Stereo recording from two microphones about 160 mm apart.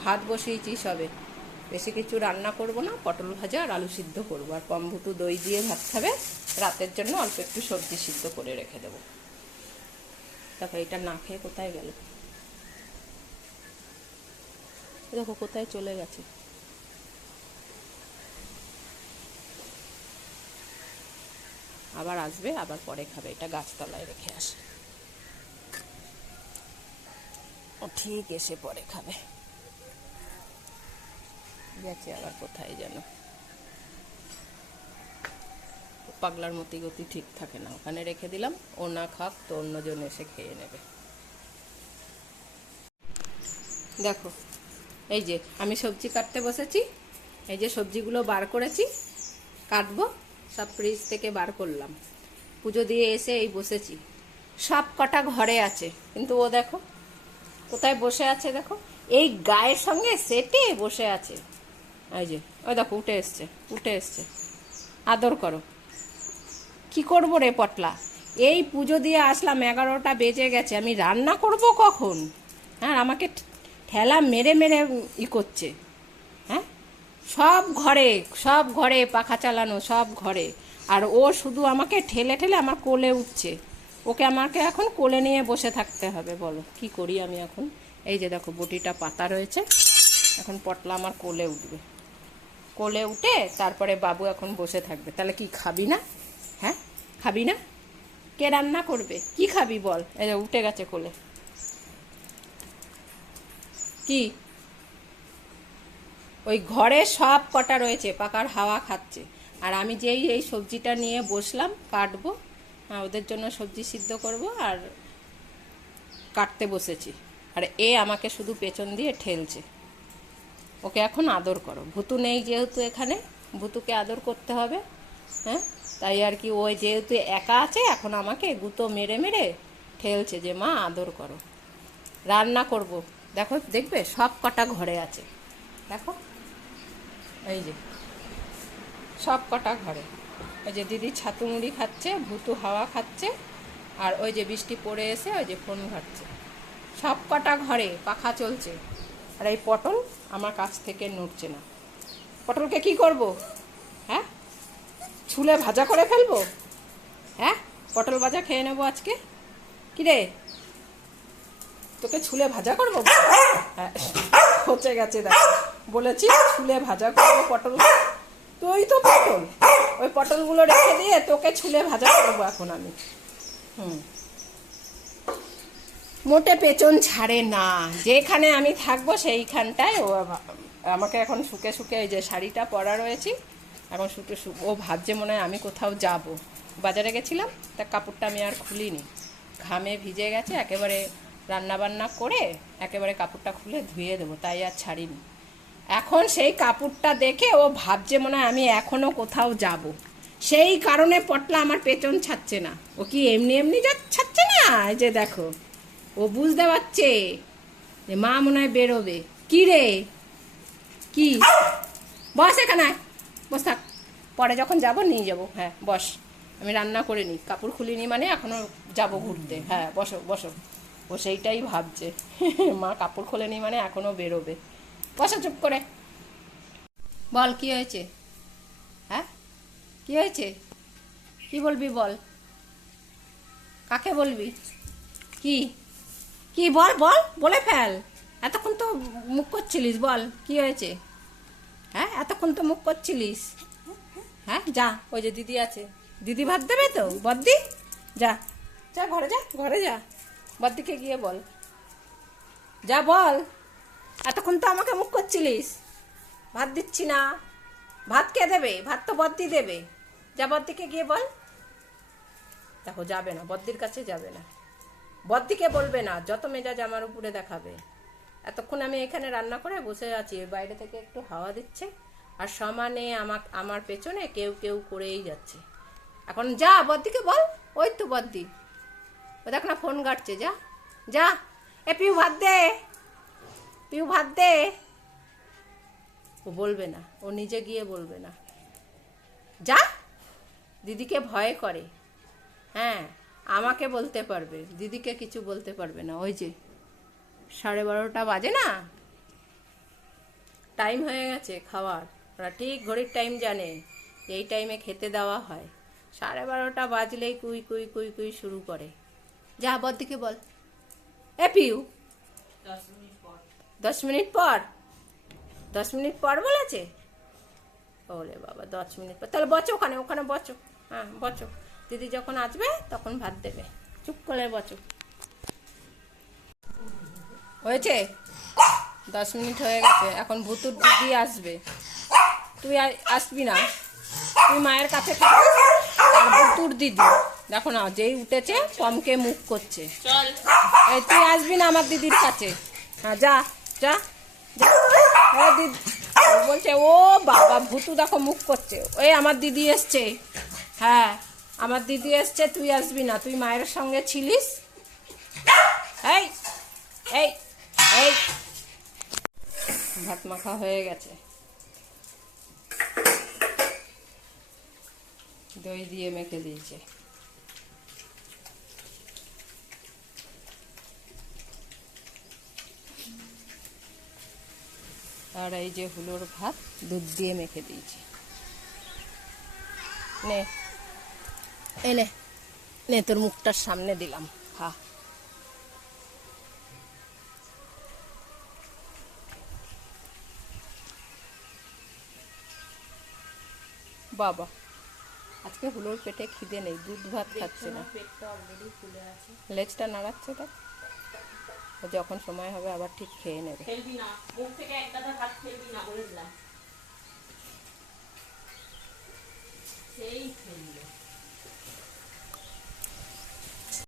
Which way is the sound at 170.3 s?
10° right (ahead or behind).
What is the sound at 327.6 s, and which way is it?
Speech, centre (ahead or behind).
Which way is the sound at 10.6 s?
5° right (ahead or behind).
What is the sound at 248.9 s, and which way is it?
Speech, 20° right (ahead or behind).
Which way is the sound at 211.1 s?
Centre (ahead or behind).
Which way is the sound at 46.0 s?
Centre (ahead or behind).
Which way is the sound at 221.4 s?
40° right (ahead or behind).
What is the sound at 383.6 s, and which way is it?
Speech, 20° right (ahead or behind).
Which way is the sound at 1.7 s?
15° right (ahead or behind).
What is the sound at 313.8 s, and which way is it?
Speech, centre (ahead or behind).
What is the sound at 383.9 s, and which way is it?
Speech, centre (ahead or behind).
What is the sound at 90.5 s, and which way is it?
A woman's voice, 10° right (ahead or behind).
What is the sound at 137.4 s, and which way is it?
A woman's voice, centre (ahead or behind).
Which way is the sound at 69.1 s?
Centre (ahead or behind).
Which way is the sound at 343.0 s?
20° right (ahead or behind).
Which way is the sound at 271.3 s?
5° right (ahead or behind).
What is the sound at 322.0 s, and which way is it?
Speech, centre (ahead or behind).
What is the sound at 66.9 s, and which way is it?
A woman's voice, centre (ahead or behind).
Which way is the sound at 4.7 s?
20° right (ahead or behind).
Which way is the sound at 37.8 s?
Centre (ahead or behind).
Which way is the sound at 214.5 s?
15° right (ahead or behind).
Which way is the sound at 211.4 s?
20° left (ahead or behind).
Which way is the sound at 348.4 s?
20° right (ahead or behind).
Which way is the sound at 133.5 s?
15° right (ahead or behind).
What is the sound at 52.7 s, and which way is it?
A woman's voice, centre (ahead or behind).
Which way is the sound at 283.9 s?
Centre (ahead or behind).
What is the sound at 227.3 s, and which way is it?
A woman's voice, centre (ahead or behind).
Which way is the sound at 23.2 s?
Centre (ahead or behind).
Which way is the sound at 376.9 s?
15° right (ahead or behind).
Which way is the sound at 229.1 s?
5° left (ahead or behind).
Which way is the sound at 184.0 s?
Centre (ahead or behind).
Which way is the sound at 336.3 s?
Centre (ahead or behind).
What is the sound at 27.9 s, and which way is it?
Speech, 15° right (ahead or behind).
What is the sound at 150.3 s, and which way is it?
Speech, centre (ahead or behind).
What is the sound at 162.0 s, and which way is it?
Speech, 5° right (ahead or behind).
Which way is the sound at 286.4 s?
Centre (ahead or behind).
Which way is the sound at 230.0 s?
Centre (ahead or behind).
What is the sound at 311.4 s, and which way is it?
Speech, centre (ahead or behind).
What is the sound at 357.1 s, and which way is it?
Speech, centre (ahead or behind).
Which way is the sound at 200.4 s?
Centre (ahead or behind).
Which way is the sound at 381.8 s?
40° right (ahead or behind).